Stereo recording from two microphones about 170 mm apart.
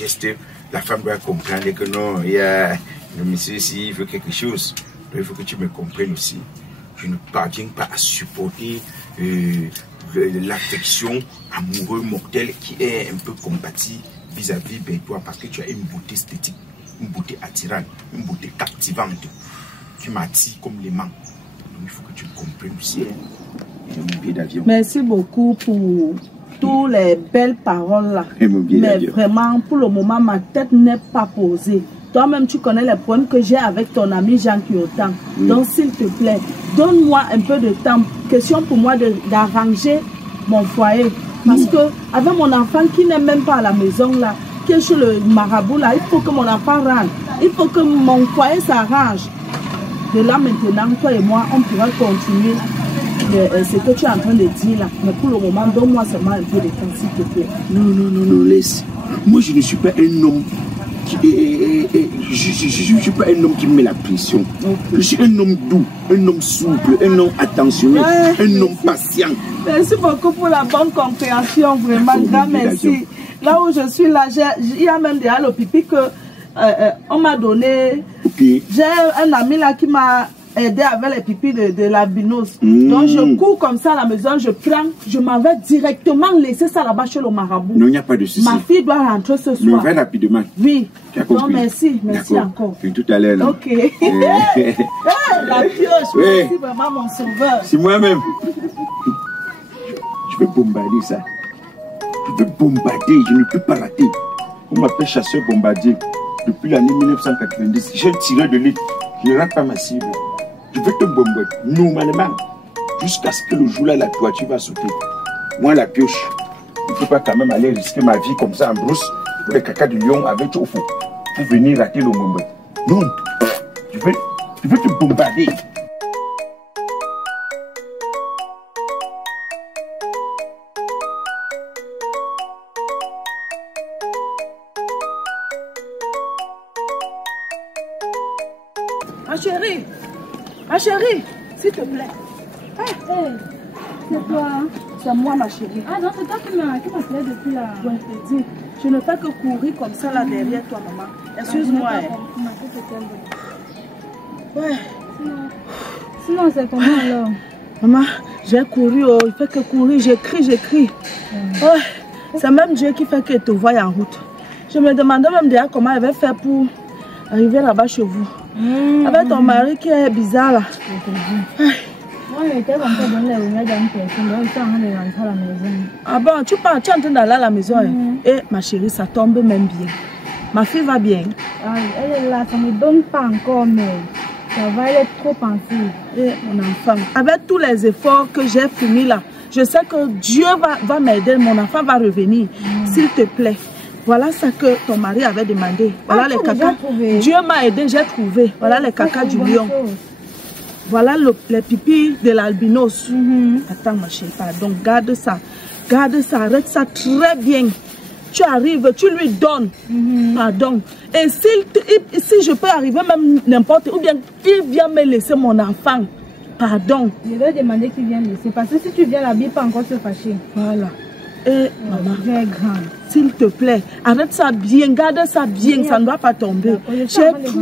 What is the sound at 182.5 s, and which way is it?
Speech, 55° left (ahead or behind).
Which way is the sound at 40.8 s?
5° right (ahead or behind).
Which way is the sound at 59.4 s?
5° left (ahead or behind).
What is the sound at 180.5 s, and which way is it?
A woman's voice, centre (ahead or behind).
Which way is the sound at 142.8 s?
5° right (ahead or behind).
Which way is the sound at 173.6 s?
55° left (ahead or behind).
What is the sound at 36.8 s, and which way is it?
Speech, 15° right (ahead or behind).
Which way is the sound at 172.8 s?
Centre (ahead or behind).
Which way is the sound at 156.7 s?
Centre (ahead or behind).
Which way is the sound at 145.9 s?
5° left (ahead or behind).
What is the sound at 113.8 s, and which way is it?
Speech, centre (ahead or behind).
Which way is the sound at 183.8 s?
55° left (ahead or behind).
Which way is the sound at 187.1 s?
Centre (ahead or behind).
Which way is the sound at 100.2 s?
5° left (ahead or behind).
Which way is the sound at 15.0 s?
5° left (ahead or behind).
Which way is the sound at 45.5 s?
5° right (ahead or behind).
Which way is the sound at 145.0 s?
10° right (ahead or behind).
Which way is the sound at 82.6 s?
5° left (ahead or behind).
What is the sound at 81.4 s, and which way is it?
Speech, 10° right (ahead or behind).